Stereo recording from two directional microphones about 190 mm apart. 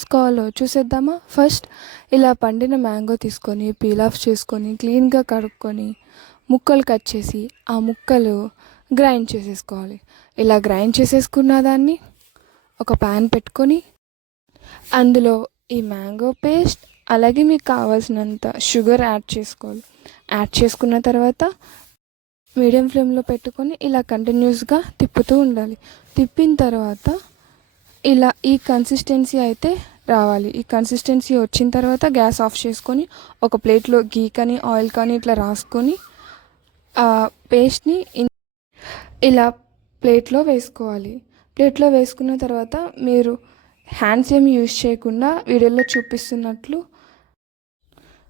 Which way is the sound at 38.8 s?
45° right (ahead or behind).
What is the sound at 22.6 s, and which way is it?
A woman's voice, 40° right (ahead or behind).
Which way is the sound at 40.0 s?
45° right (ahead or behind).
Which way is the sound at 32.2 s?
40° right (ahead or behind).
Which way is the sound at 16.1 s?
40° right (ahead or behind).